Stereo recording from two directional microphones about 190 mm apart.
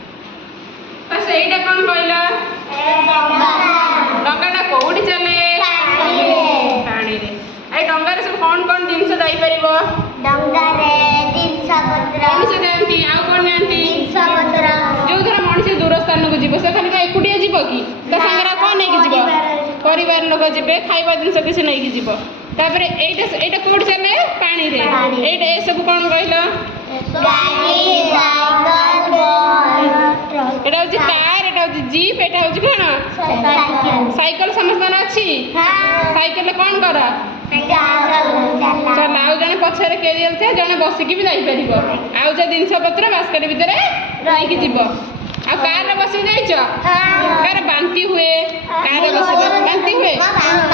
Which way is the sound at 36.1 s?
45° right (ahead or behind).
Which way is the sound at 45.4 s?
55° right (ahead or behind).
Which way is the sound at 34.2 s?
40° right (ahead or behind).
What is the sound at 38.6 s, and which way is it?
A woman's voice, 45° right (ahead or behind).